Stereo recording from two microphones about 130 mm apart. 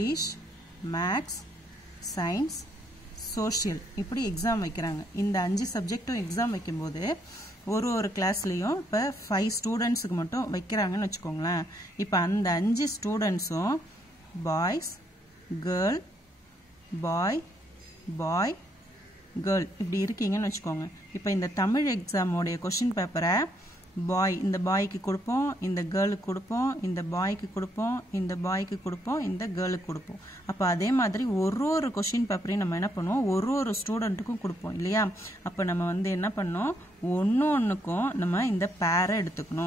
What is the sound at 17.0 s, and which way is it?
A woman's voice, 25° left (ahead or behind).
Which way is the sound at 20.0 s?
25° left (ahead or behind).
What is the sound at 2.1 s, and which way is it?
A woman's voice, 25° left (ahead or behind).